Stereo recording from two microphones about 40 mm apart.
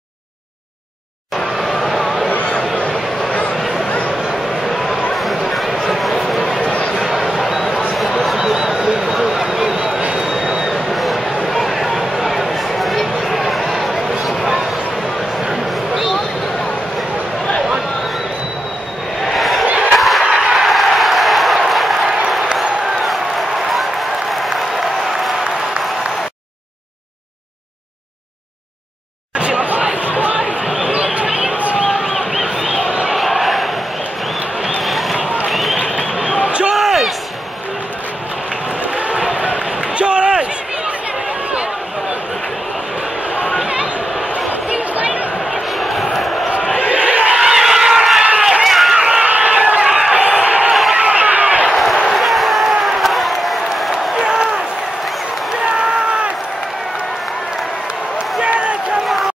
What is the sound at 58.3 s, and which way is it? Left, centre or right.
Run, right.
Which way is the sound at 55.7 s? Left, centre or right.
Right.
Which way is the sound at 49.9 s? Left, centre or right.
Right.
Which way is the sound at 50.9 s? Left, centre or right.
Right.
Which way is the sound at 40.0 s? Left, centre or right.
Right.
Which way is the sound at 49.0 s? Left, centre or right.
Centre.